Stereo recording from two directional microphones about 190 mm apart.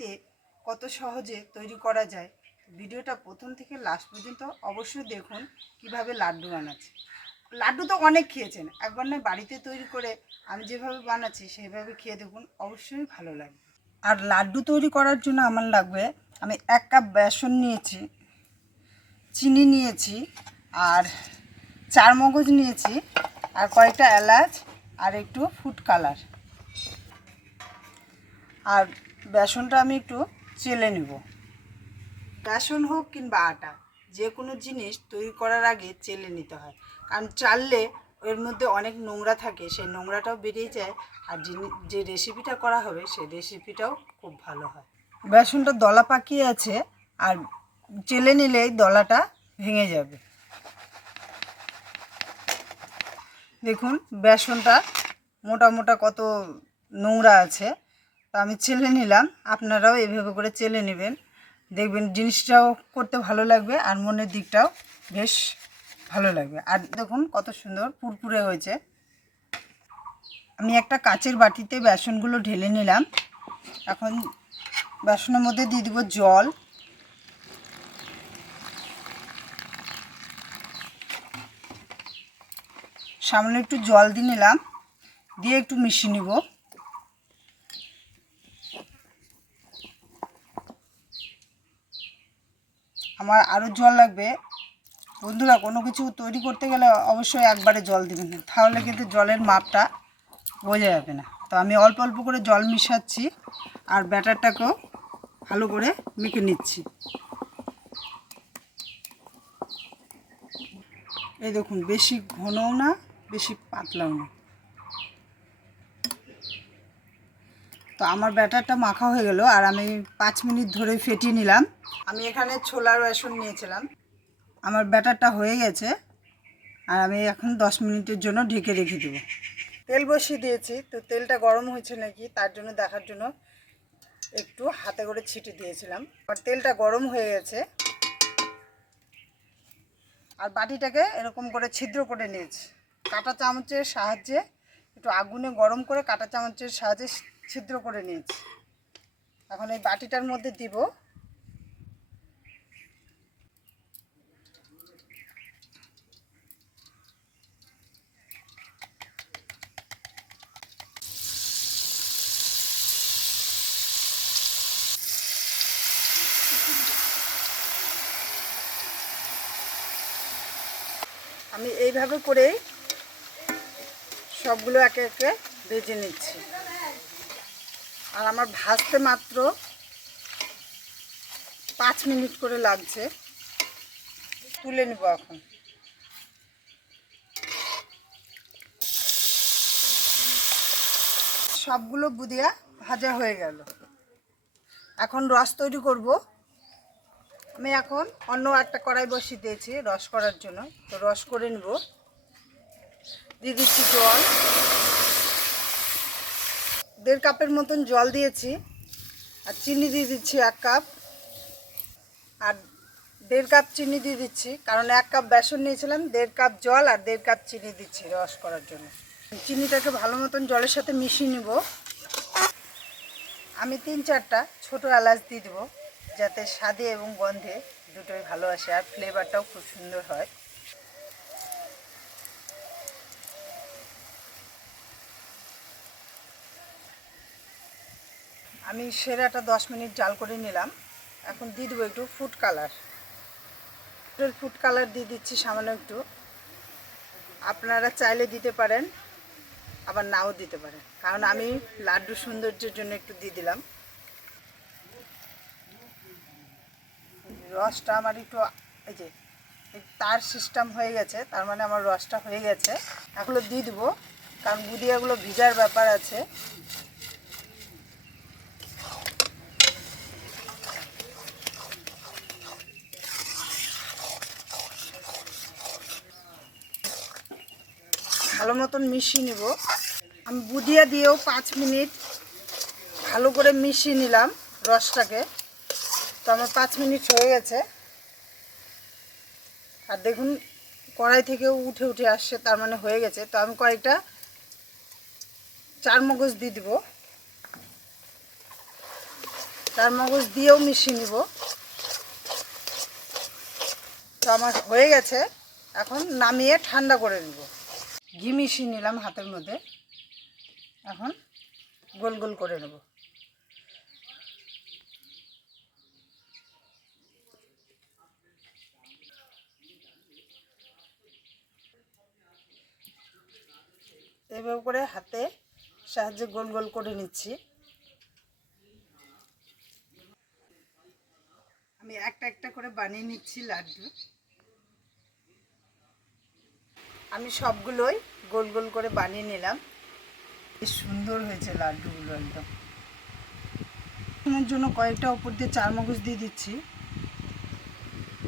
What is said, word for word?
বাড়িতে কত সহজে তৈরি করা যায়। ভিডিওটা প্রথম থেকে লাস্ট পর্যন্ত অবশ্যই দেখুন কিভাবে লাড্ডু বানাচ্ছি। লাড্ডু তো অনেক খেয়েছেন, একবার নয় বাড়িতে তৈরি করে আমি যেভাবে বানাচ্ছি সেইভাবে খেয়ে দেখুন, অবশ্যই ভালো লাগবে। আর লাড্ডু তৈরি করার জন্য আমার লাগবে, আমি এক কাপ বেসন নিয়েছি, চিনি নিয়েছি, আর চার মগজ নিয়েছি, আর কয়েকটা এলাচ, আর একটু ফুড কালার। আর বেসনটা আমি একটু চেলে নেব। বেসন হোক কিংবা আটা, যে কোনো জিনিস তৈরি করার আগে চেলে নিতে হয়, কারণ চাললে এর মধ্যে অনেক নোংরা থাকে, সেই নোংরাটাও বেরিয়ে যায়, আর যে রেসিপিটা করা হবে সেই রেসিপিটাও খুব ভালো হয়। বেসনটা দলা পাকিয়ে আছে, আর চেলে নিলেই দলাটা ভেঙে যাবে। দেখুন বেসনটা মোটা মোটা কত নোংরা আছে, তো আমি চেলে নিলাম। আপনারাও এভাবে করে চেলে নেবেন, দেখবেন জিনিসটাও করতে ভালো লাগবে আর মনের দিকটাও বেশ ভালো লাগবে। আর দেখুন কত সুন্দর পুরপুরে হয়েছে। আমি একটা কাচের বাটিতে বেসনগুলো ঢেলে নিলাম। এখন বেসনের মধ্যে দিয়ে দিব জল, সামান্য একটু জল দিয়ে নিলাম, দিয়ে একটু মিশিয়ে নিব। আমার আরও জল লাগবে। বন্ধুরা, কোনো কিছু তৈরি করতে গেলে অবশ্যই একবারে জল দিবেন না, তাহলে কিন্তু জলের মাপটা বোঝা যাবে না। তো আমি অল্প অল্প করে জল মিশাচ্ছি, আর ব্যাটারটাকেও ভালো করে মেখে নিচ্ছি। এই দেখুন, বেশি ঘনও না বেশি পাতলাও না। তো আমার ব্যাটারটা মাখা হয়ে গেল, আর আমি পাঁচ মিনিট ধরে ফেটিয়ে নিলাম। আমি এখানে ছোলার বেসন নিয়েছিলাম। আমার ব্যাটারটা হয়ে গেছে, আর আমি এখন দশ মিনিটের জন্য ঢেকে রেখে দেবো। তেল বসিয়ে দিয়েছি, তো তেলটা গরম হয়েছে নাকি তার জন্য দেখার জন্য একটু হাতে করে ছিটে দিয়েছিলাম। আর তেলটা গরম হয়ে গেছে, আর বাটিটাকে এরকম করে ছিদ্র করে নিয়েছি। কাঁটা চামচের সাহায্যে একটু আগুনে গরম করে কাঁটা চামচের সাহায্যে ছিদ্র করে নিয়েছি। এখন এই বাটিটার মধ্যে দিব। আমি এইভাবে করেই সবগুলো একে একে ভেজে নিচ্ছি। আর আমার ভাজতে মাত্র পাঁচ মিনিট করে লাগছে। তুলে নিব এখন। সবগুলো বুঁদিয়া ভাজা হয়ে গেল। এখন রস তৈরি করব। আমি এখন অন্য একটা কড়াই বসিয়ে দিয়েছি রস করার জন্য। তো রস করে নেব। দিয়ে দিচ্ছি জল, দেড় কাপের মতন জল দিয়েছি। আর চিনি দিয়ে দিচ্ছি এক কাপ, আর দেড় কাপ চিনি দিয়ে দিচ্ছি, কারণ এক কাপ বেসন নিয়েছিলাম। দেড় কাপ জল আর দেড় কাপ চিনি দিচ্ছি রস করার জন্য। চিনিটাকে ভালো মতন জলের সাথে মিশিয়ে নিব। আমি তিন চারটা ছোট এলাচ দিয়ে দেবো, যাতে স্বাদে এবং গন্ধে দুটোই ভালো আসে আর ফ্লেভারটাও খুব সুন্দর হয়। আমি সেরাটা দশ মিনিট জাল করে নিলাম। এখন দিয়ে দেবো একটু ফুড কালার। ফুড কালার দিয়ে দিচ্ছি সামান্য একটু। আপনারা চাইলে দিতে পারেন, আবার নাও দিতে পারেন, কারণ আমি লাড্ডু সৌন্দর্যের জন্য একটু দিয়ে দিলাম। রসটা আমার একটু এই যে তার সিস্টেম হয়ে গেছে, তার মানে আমার রসটা হয়ে গেছে। এগুলো দিয়ে দেবো, কারণ বুঁদিয়াগুলো ভিজার ব্যাপার আছে। ভালো মতন মিশিয়ে নেব। আমি বুঁদিয়া দিয়েও পাঁচ মিনিট ভালো করে মিশিয়ে নিলাম রসটাকে। তো আমার পাঁচ মিনিট হয়ে গেছে। আর দেখুন কড়াই থেকেও উঠে উঠে আসছে, তার মানে হয়ে গেছে। তো আমি কয়েকটা চার মগজ দিয়ে দিব। চার মগজ দিয়েও মিশিয়ে নিব। তো আমার হয়ে গেছে। এখন নামিয়ে ঠান্ডা করে নেব। ঘি মিশিয়ে নিলাম হাতের মধ্যে। এখন গোল গোল করে নেব। এভাবে করে হাতে সাহায্যে গোল গোল করে নিচ্ছি। আমি একটা একটা করে বানিয়ে নিচ্ছি লাড্ডু। আমি সবগুলোই গোল গোল করে বানিয়ে নিলাম। কি সুন্দর হয়েছে লাড্ডুগুলো একদম। এর জন্য কয়েকটা উপর দিয়ে চার মগজ দিয়ে দিচ্ছি।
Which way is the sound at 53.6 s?
5° left (ahead or behind).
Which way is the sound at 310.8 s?
Centre (ahead or behind).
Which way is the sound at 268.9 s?
5° left (ahead or behind).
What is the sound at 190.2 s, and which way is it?
Frying, 5° left (ahead or behind).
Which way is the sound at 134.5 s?
5° left (ahead or behind).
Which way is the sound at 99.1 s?
5° left (ahead or behind).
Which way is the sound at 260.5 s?
Centre (ahead or behind).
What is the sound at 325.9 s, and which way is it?
Speech, centre (ahead or behind).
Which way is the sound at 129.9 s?
15° left (ahead or behind).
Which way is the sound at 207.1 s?
5° left (ahead or behind).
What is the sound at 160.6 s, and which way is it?
Stir, centre (ahead or behind).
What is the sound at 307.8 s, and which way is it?
Speech, centre (ahead or behind).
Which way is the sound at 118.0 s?
Centre (ahead or behind).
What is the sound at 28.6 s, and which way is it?
Speech, centre (ahead or behind).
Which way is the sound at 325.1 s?
Centre (ahead or behind).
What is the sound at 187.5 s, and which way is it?
Stir, 20° left (ahead or behind).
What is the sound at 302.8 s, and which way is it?
Stir, 15° left (ahead or behind).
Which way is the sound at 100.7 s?
5° right (ahead or behind).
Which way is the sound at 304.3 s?
15° left (ahead or behind).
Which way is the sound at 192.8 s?
5° left (ahead or behind).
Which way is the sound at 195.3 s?
30° left (ahead or behind).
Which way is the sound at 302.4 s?
5° left (ahead or behind).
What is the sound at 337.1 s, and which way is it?
Speech, centre (ahead or behind).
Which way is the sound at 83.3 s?
15° right (ahead or behind).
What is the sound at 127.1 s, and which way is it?
Speech, 5° left (ahead or behind).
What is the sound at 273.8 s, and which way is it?
Stir, 10° left (ahead or behind).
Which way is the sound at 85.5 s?
5° right (ahead or behind).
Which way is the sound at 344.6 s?
5° left (ahead or behind).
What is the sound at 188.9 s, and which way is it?
Spray, 5° left (ahead or behind).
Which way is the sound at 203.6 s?
10° left (ahead or behind).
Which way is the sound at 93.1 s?
20° left (ahead or behind).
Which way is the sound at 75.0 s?
20° left (ahead or behind).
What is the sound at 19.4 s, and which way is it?
A woman's voice, centre (ahead or behind).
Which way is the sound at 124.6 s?
10° left (ahead or behind).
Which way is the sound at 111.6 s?
10° right (ahead or behind).